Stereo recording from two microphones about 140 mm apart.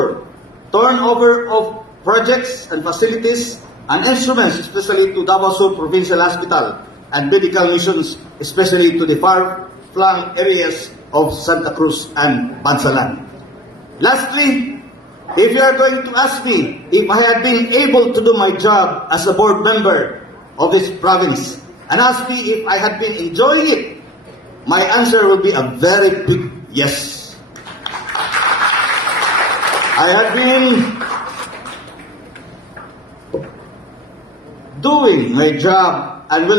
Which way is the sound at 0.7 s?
25° left (ahead or behind).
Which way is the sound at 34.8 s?
25° left (ahead or behind).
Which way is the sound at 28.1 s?
25° left (ahead or behind).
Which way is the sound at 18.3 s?
25° left (ahead or behind).